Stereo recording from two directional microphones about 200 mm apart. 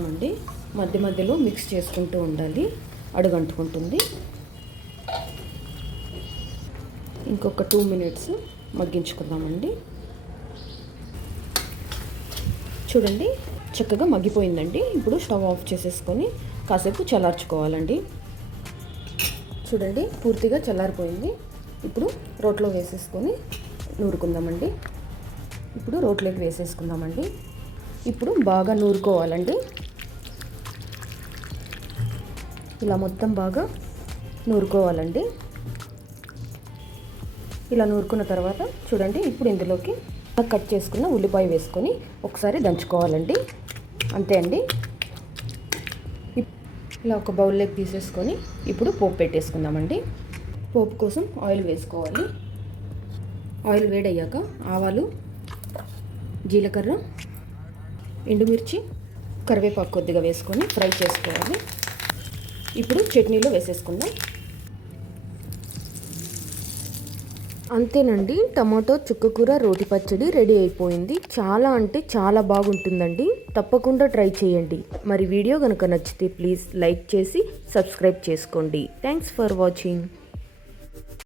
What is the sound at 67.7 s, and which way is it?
A woman's voice, 15° right (ahead or behind).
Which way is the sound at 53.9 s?
45° right (ahead or behind).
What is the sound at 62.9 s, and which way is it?
Speech, 30° right (ahead or behind).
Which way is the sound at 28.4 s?
10° right (ahead or behind).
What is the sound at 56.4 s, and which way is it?
A woman's voice, 40° right (ahead or behind).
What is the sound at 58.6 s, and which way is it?
A woman's voice, 35° right (ahead or behind).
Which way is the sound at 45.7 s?
20° left (ahead or behind).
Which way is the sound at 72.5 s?
Centre (ahead or behind).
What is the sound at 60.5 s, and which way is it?
Speech, 10° left (ahead or behind).